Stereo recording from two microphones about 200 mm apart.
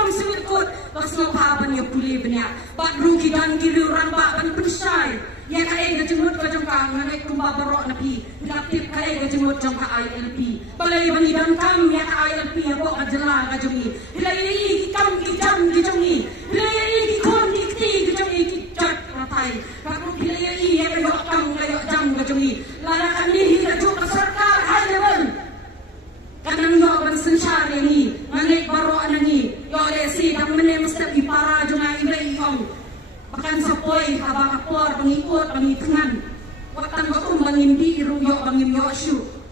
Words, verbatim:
Singkut was no haben you believe in ya but rugi dan gilu ran ba ban persai ya kai ga jemut ko jong kang na ku ba baro na pi laptip kai ga jemut jong ka I L P balai bani dan kam ya I L P bo ajla ga jongi hilai ki kam ki jam ki jongi hilai ki kon ki ti ki jongi ki chat ratai ka ku hilai ya ga kam ga jam ga jongi lara kan ni ga jong sarkar high level kanang yo ban sanchar ni mangai baro anani yo le si dang mene mesti ipara jonga ibai yong bahkan sapoi kabang akor pengikut pengikut watang watum bangin biru yo bangin yo syu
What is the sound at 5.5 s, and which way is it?
A man's voice, 60° left (ahead or behind).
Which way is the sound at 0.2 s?
60° left (ahead or behind).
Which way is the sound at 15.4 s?
60° left (ahead or behind).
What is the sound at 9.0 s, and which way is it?
A man's voice, 60° left (ahead or behind).